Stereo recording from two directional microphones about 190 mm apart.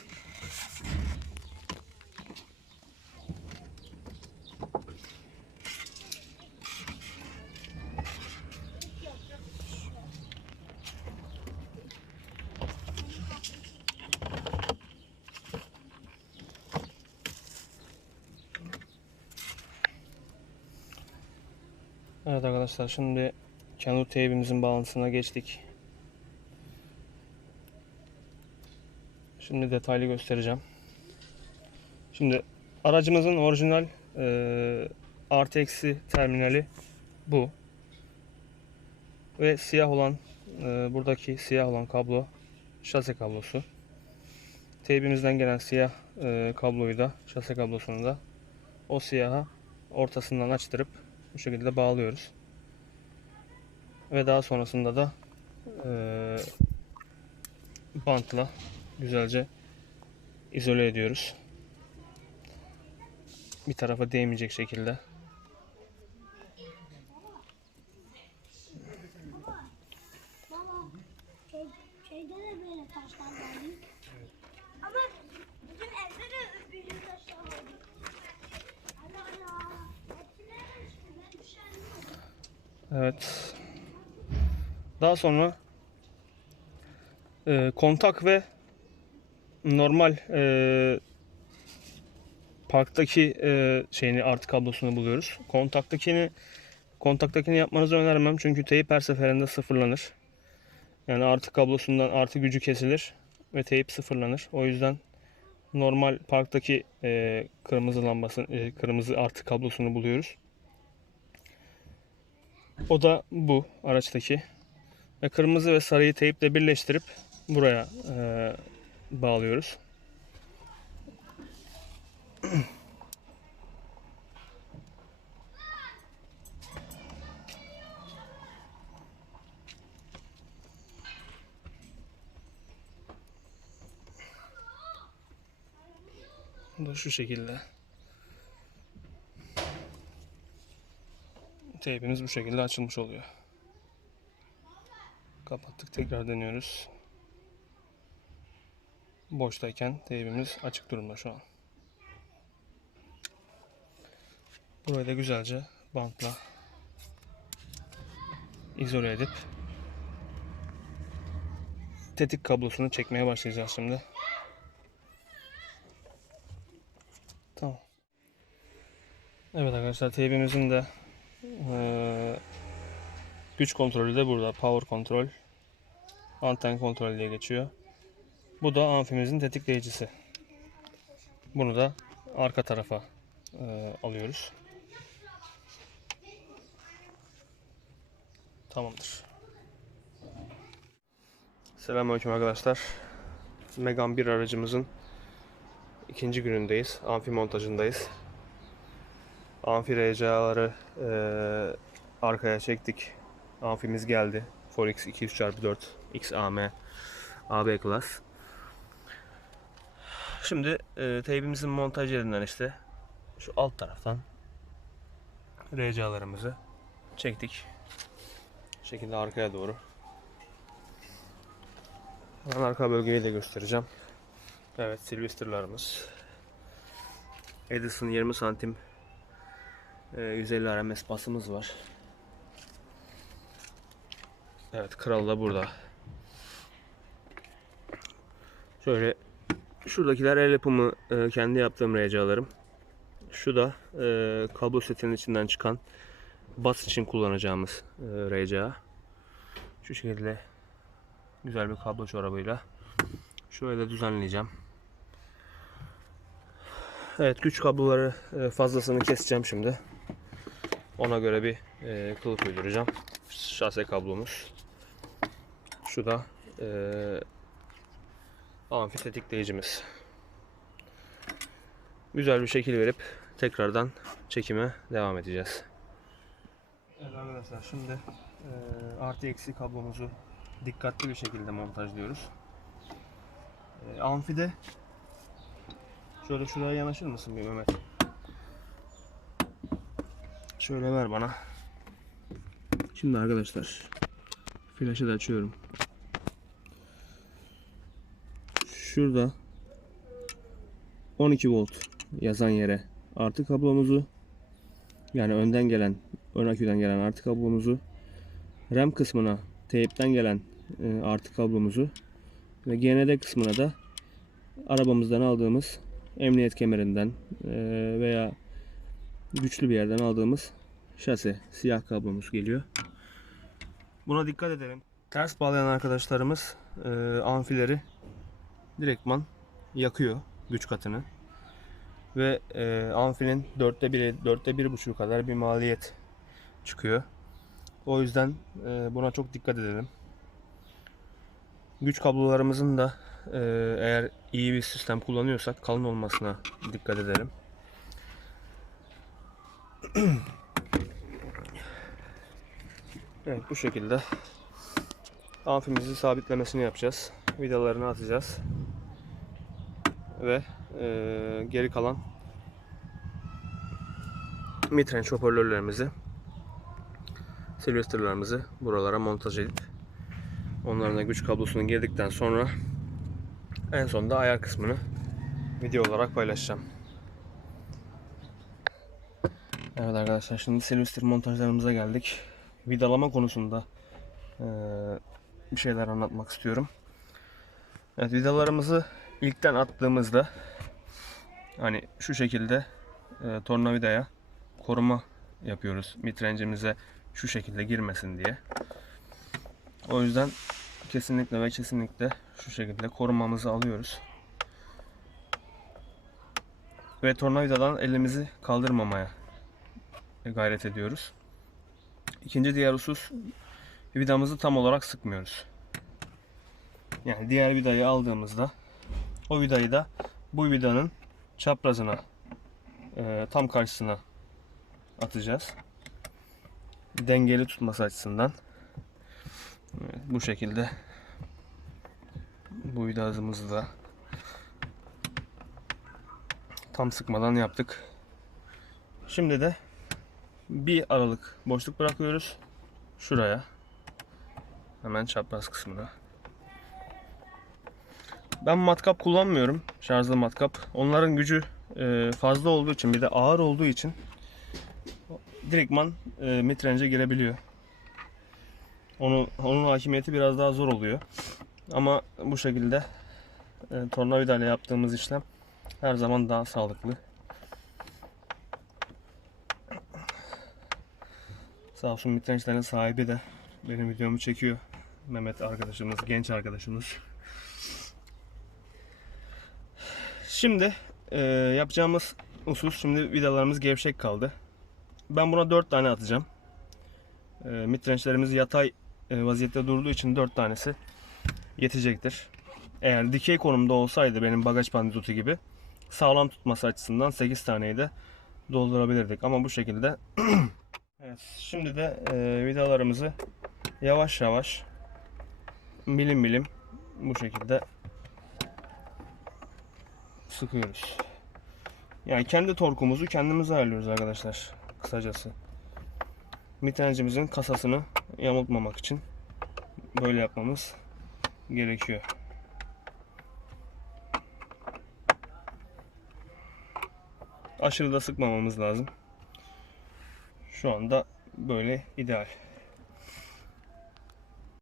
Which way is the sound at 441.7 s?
30° left (ahead or behind).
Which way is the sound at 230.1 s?
15° left (ahead or behind).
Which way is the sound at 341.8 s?
20° left (ahead or behind).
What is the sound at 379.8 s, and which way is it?
Speech, 30° left (ahead or behind).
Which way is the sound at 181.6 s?
60° left (ahead or behind).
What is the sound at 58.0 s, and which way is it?
Speech, 55° left (ahead or behind).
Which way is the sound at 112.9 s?
55° left (ahead or behind).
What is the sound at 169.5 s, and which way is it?
Speech, 55° left (ahead or behind).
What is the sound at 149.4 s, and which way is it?
Speech, 55° left (ahead or behind).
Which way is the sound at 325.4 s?
20° left (ahead or behind).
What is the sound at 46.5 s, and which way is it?
Speech, 50° left (ahead or behind).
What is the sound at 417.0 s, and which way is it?
Speech, 30° left (ahead or behind).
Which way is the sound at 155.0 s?
55° left (ahead or behind).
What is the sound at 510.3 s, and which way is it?
Speech, 30° left (ahead or behind).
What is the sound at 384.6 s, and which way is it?
Speech, 15° left (ahead or behind).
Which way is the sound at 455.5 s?
35° left (ahead or behind).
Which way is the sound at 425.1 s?
30° left (ahead or behind).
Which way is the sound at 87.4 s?
55° left (ahead or behind).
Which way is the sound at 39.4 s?
55° left (ahead or behind).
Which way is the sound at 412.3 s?
15° left (ahead or behind).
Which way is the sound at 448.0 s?
Centre (ahead or behind).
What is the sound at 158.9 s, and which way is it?
A man's voice, 60° left (ahead or behind).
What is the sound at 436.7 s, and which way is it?
Speech, 15° left (ahead or behind).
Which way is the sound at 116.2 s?
50° left (ahead or behind).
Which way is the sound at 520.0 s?
40° left (ahead or behind).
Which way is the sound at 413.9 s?
Centre (ahead or behind).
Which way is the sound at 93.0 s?
60° left (ahead or behind).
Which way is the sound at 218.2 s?
15° left (ahead or behind).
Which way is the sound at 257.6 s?
15° left (ahead or behind).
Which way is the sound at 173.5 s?
45° left (ahead or behind).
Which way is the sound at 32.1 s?
45° left (ahead or behind).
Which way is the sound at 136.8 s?
55° left (ahead or behind).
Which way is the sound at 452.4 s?
15° left (ahead or behind).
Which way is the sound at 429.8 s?
Centre (ahead or behind).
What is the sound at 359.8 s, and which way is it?
Speech, centre (ahead or behind).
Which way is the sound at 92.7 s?
60° left (ahead or behind).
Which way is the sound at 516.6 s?
30° left (ahead or behind).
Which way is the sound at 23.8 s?
50° left (ahead or behind).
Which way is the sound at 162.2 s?
60° left (ahead or behind).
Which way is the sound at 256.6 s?
15° right (ahead or behind).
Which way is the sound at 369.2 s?
Centre (ahead or behind).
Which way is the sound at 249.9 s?
15° right (ahead or behind).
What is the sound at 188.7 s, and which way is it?
Speech, 45° left (ahead or behind).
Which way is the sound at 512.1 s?
35° left (ahead or behind).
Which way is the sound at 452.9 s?
30° left (ahead or behind).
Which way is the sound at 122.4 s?
60° left (ahead or behind).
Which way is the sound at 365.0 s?
5° left (ahead or behind).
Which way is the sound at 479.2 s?
35° left (ahead or behind).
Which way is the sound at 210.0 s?
Centre (ahead or behind).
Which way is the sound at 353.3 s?
5° left (ahead or behind).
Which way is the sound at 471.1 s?
35° left (ahead or behind).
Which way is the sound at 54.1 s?
55° left (ahead or behind).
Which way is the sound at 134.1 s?
55° left (ahead or behind).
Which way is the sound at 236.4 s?
Centre (ahead or behind).